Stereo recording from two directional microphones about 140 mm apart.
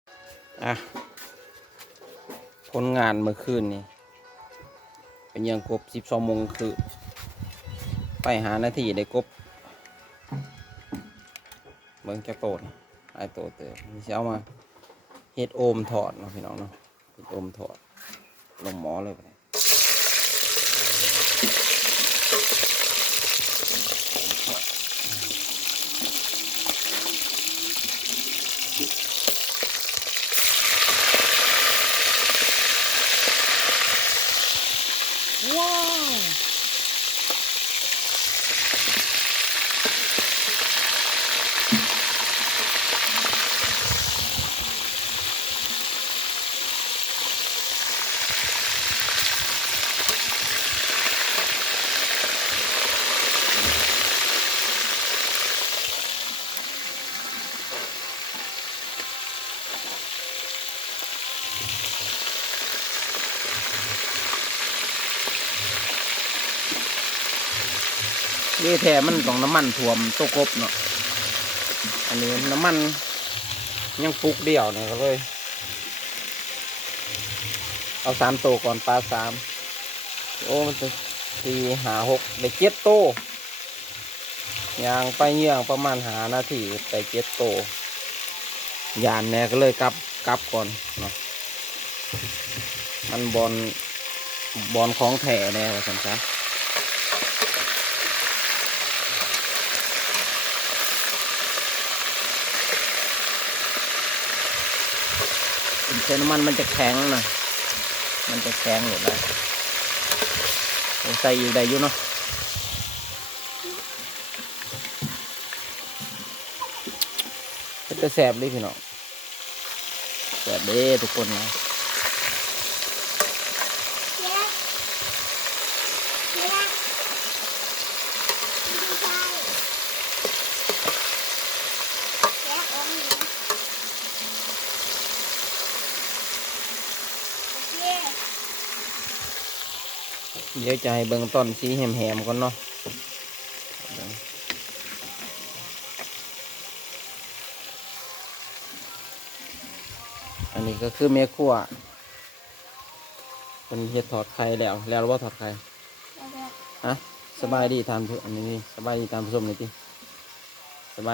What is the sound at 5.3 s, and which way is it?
Speech, centre (ahead or behind).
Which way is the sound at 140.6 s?
15° right (ahead or behind).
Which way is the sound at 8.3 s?
5° right (ahead or behind).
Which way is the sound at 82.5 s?
15° right (ahead or behind).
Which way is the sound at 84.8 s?
5° right (ahead or behind).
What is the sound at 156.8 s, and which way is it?
Speech, 30° left (ahead or behind).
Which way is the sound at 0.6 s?
Centre (ahead or behind).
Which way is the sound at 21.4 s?
Centre (ahead or behind).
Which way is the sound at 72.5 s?
5° right (ahead or behind).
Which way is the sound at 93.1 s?
5° right (ahead or behind).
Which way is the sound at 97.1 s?
10° right (ahead or behind).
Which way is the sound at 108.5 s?
Centre (ahead or behind).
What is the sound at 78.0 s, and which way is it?
Speech, centre (ahead or behind).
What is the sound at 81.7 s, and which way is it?
Speech, 5° right (ahead or behind).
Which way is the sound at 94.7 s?
Centre (ahead or behind).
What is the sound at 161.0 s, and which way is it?
Speech, 35° left (ahead or behind).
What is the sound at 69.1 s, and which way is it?
Speech, 5° right (ahead or behind).